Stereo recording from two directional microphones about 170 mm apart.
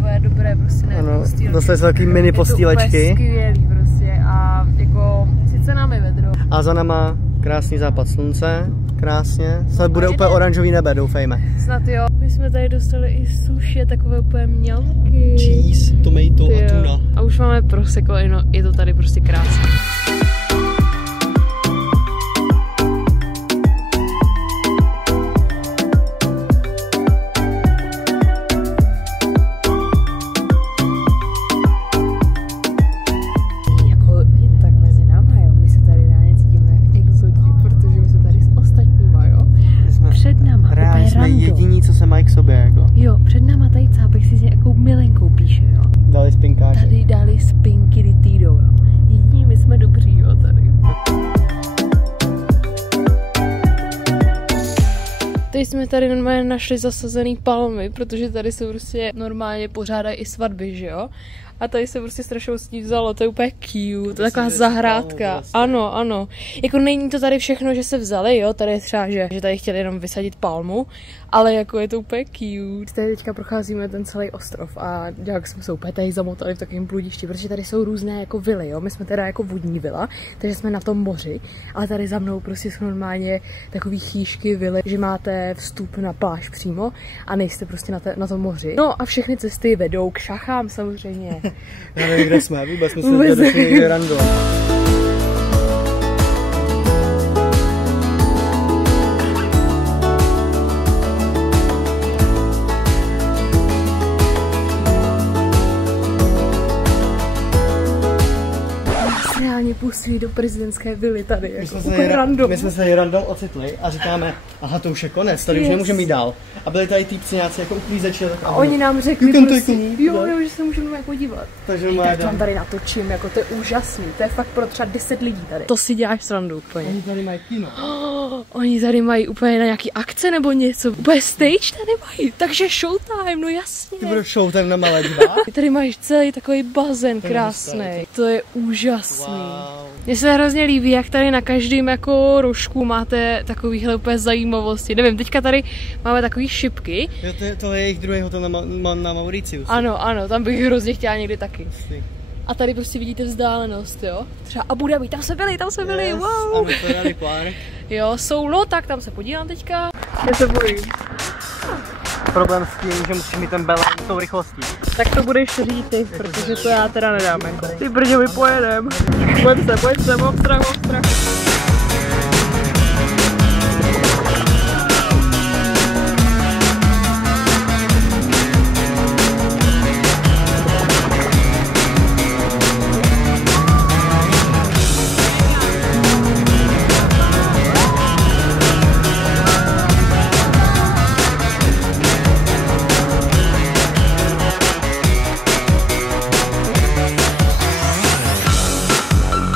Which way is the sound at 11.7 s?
5° left (ahead or behind).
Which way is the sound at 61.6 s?
Centre (ahead or behind).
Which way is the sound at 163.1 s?
15° right (ahead or behind).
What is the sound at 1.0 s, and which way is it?
Speech, 15° left (ahead or behind).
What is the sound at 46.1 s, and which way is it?
Music, 25° right (ahead or behind).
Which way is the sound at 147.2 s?
90° left.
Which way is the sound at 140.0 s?
5° left (ahead or behind).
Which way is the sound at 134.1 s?
90° left.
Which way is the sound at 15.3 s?
45° right (ahead or behind).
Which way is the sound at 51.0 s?
Centre (ahead or behind).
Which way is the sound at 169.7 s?
Centre (ahead or behind).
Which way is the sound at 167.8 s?
15° left (ahead or behind).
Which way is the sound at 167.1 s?
Centre (ahead or behind).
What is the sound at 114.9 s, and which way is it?
Speech, 75° left (ahead or behind).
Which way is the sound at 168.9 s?
Centre (ahead or behind).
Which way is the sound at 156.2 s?
Centre (ahead or behind).